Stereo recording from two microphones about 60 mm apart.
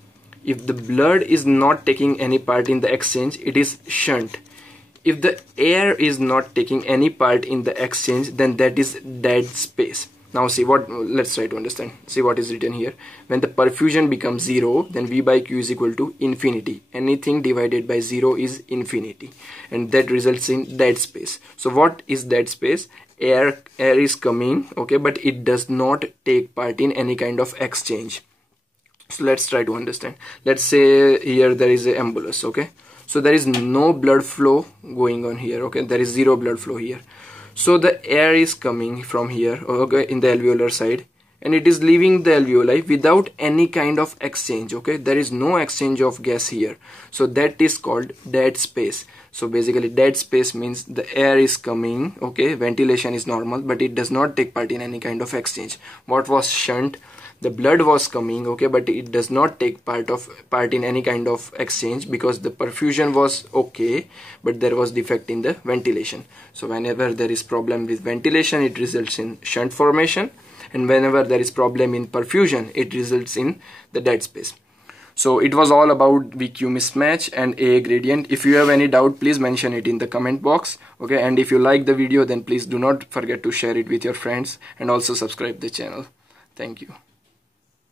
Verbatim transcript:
If the blood is not taking any part in the exchange, it is shunt. If the air is not taking any part in the exchange, then that is dead space. Now see what, let's try to understand. See what is written here. When the perfusion becomes zero, then V by Q is equal to infinity. Anything divided by zero is infinity, and that results in dead space. So what is dead space? Air, air is coming, okay, but it does not take part in any kind of exchange. So let's try to understand. Let's say here there is an embolus, okay. So there is no blood flow going on here, okay. There is zero blood flow here. So the air is coming from here, okay, in the alveolar side, and it is leaving the alveoli without any kind of exchange, okay. There is no exchange of gas here. So that is called dead space. So basically dead space means the air is coming, okay, ventilation is normal, but it does not take part in any kind of exchange. What was shunt? The blood was coming, okay, but it does not take part of part in any kind of exchange because the perfusion was okay, but there was defect in the ventilation. So whenever there is problem with ventilation, it results in shunt formation, and whenever there is problem in perfusion, it results in the dead space. So it was all about V Q mismatch and A A gradient. If you have any doubt, please mention it in the comment box, okay. And if you like the video, then please do not forget to share it with your friends and also subscribe the channel. Thank you.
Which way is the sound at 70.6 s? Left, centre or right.
Centre.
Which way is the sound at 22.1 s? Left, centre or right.
Centre.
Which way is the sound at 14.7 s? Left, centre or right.
Left.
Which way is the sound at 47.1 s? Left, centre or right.
Centre.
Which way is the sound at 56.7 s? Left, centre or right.
Centre.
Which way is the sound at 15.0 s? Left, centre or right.
Centre.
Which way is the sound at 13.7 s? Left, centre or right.
Centre.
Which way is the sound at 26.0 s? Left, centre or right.
Centre.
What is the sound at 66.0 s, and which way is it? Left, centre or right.
Speech, centre.